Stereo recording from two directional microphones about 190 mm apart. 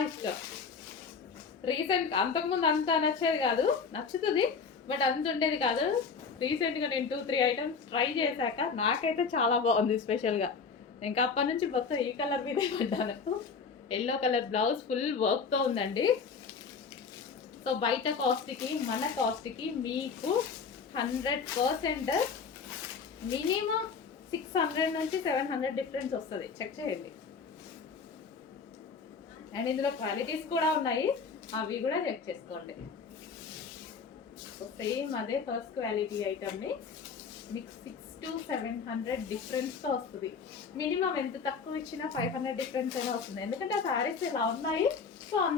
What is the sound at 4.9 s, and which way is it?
A woman's voice, 25° left (ahead or behind).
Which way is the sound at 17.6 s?
30° left (ahead or behind).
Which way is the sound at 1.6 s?
25° left (ahead or behind).